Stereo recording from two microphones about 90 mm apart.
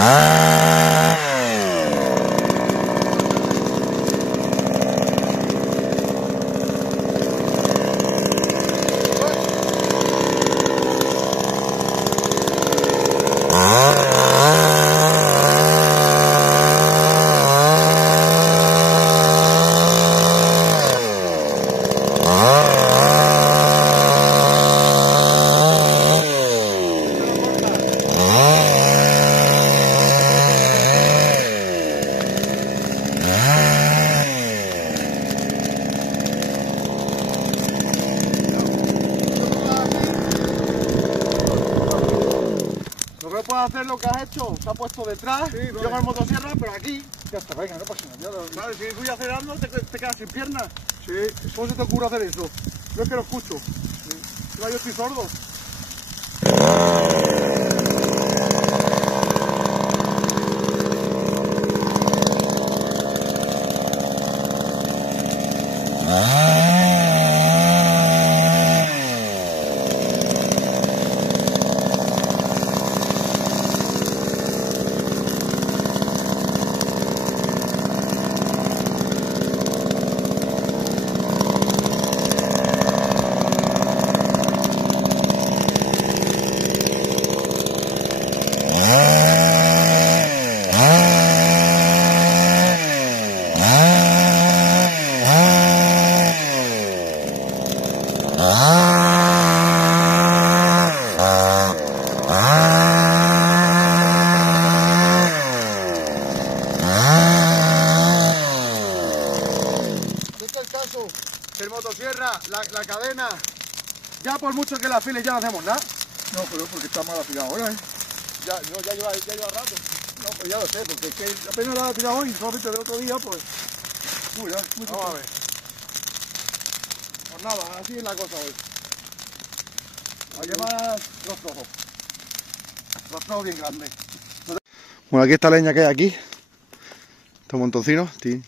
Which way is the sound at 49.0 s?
20° right (ahead or behind).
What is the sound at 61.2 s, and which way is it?
Lawn mower, 30° right (ahead or behind).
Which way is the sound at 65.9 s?
90° right.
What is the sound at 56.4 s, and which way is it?
Chainsaw, 25° right (ahead or behind).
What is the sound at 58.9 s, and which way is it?
Chainsaw, 5° right (ahead or behind).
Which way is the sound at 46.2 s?
Centre (ahead or behind).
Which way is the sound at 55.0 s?
25° right (ahead or behind).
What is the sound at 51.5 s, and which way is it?
Speech, 25° right (ahead or behind).